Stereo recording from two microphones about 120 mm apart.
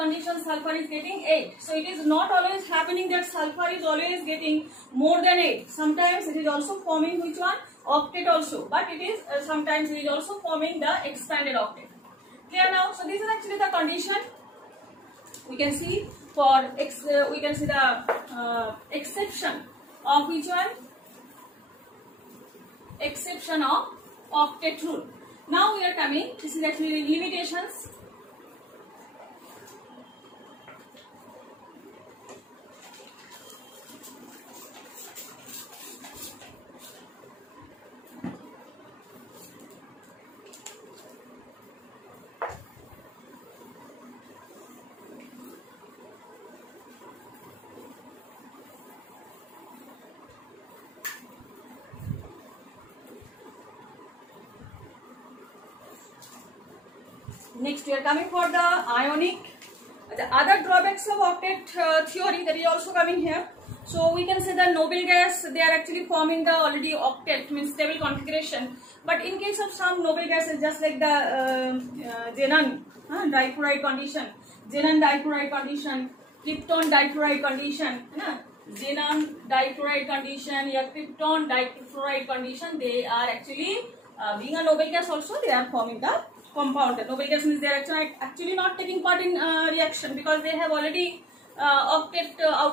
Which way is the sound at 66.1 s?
30° right (ahead or behind).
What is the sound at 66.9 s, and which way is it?
A woman's voice, 15° right (ahead or behind).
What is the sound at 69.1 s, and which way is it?
A woman's voice, centre (ahead or behind).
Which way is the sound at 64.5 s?
5° right (ahead or behind).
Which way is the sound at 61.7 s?
Centre (ahead or behind).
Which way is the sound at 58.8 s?
10° left (ahead or behind).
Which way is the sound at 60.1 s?
15° right (ahead or behind).